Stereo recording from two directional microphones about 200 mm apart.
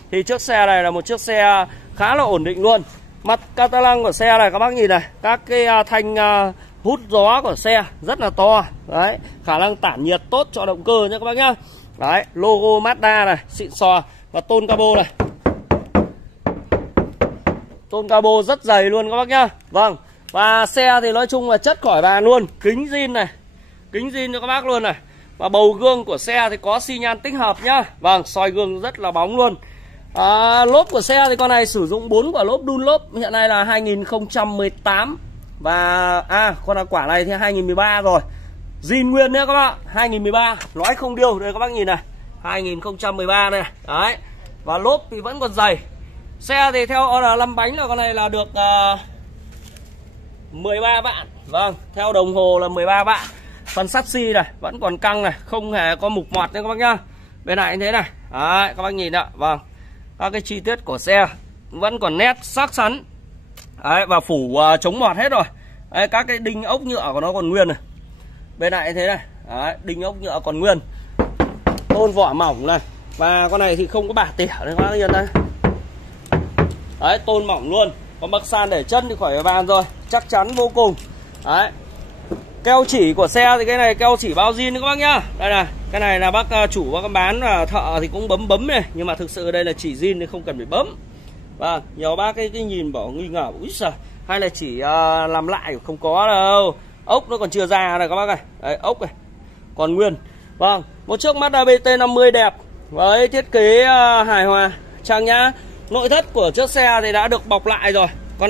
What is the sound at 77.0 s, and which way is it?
Speech, 30° left (ahead or behind).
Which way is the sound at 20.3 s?
10° left (ahead or behind).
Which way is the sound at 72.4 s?
35° left (ahead or behind).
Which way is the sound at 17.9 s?
20° left (ahead or behind).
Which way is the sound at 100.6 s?
15° left (ahead or behind).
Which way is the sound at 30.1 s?
20° left (ahead or behind).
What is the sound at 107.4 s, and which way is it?
Speech, 30° right (ahead or behind).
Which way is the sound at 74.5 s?
10° left (ahead or behind).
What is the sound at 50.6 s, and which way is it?
A man's voice, 30° right (ahead or behind).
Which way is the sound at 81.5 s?
25° left (ahead or behind).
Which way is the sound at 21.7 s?
30° left (ahead or behind).